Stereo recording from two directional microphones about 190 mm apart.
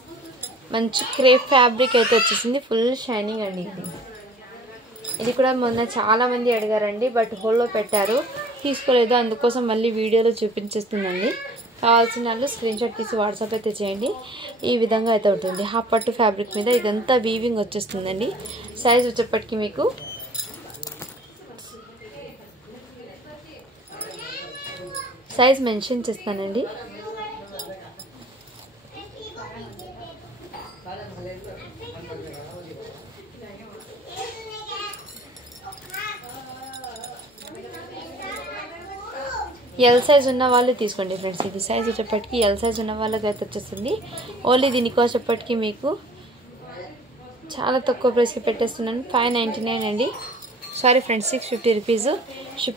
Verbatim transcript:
మంచి crepe fabric అయితే వచ్చేసింది, ఫుల్ షైనింగ్ అండి. ఇది ఇది కూడా మొన్న చాలా మంది అడిగారండి, బట్ హోల్లో పెట్టారు, తీసుకోలేదు. అందుకోసం మళ్ళీ వీడియోలో చూపించేస్తుందండి. కావాల్సిన వాళ్ళు స్క్రీన్ షాట్ తీసి వాట్సాప్ అయితే చేయండి. ఈ విధంగా అయితే ఉంటుంది హాఫ్ పట్టు ఫ్యాబ్రిక్ మీద. ఇదంతా వీవింగ్ వచ్చేస్తుందండి. సైజ్ వచ్చేప్పటికి మీకు సైజ్ మెన్షన్ చేస్తానండి. ఎల్ సైజ్ ఉన్న వాళ్ళు తీసుకోండి ఫ్రెండ్స్. ఇది సైజ్ వచ్చేప్పటికి ఎల్ సైజ్ ఉన్న వాళ్ళకి అయితే వచ్చేస్తుంది. ఓన్లీ దీనికి వచ్చేప్పటికి మీకు చాలా తక్కువ ప్రైస్కి పెట్టేస్తున్నాను, ఫైవ్ నైంటీ నైన్ అండి. Sorry friends, six fifty rupees.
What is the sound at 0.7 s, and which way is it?
A woman's voice, 25° right (ahead or behind).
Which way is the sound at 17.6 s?
30° right (ahead or behind).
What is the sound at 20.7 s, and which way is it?
Dog, 20° left (ahead or behind).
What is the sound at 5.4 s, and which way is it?
A woman's voice, 25° right (ahead or behind).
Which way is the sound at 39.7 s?
25° right (ahead or behind).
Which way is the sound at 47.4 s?
25° right (ahead or behind).